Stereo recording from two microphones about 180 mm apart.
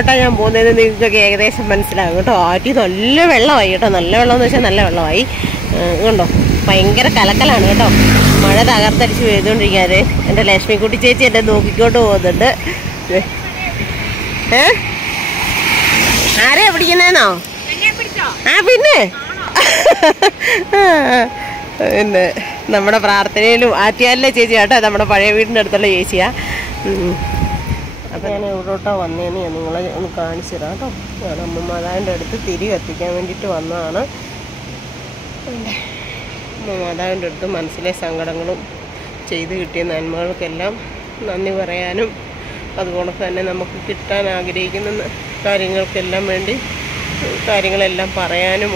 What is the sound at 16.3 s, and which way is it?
Speech, 10° left (ahead or behind).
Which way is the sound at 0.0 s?
10° left (ahead or behind).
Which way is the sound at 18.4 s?
5° left (ahead or behind).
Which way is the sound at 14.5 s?
10° left (ahead or behind).